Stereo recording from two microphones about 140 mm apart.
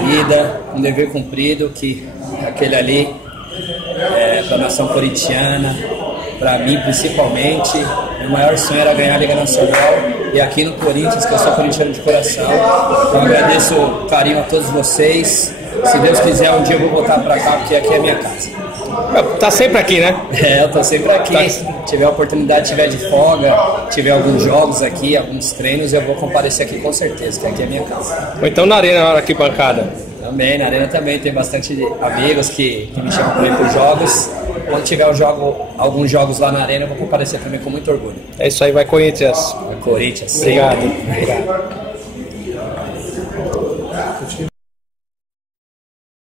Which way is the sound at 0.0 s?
80° right.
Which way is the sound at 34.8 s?
80° right.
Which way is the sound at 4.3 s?
80° right.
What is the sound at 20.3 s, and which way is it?
A man's voice, 80° right.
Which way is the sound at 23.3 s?
80° right.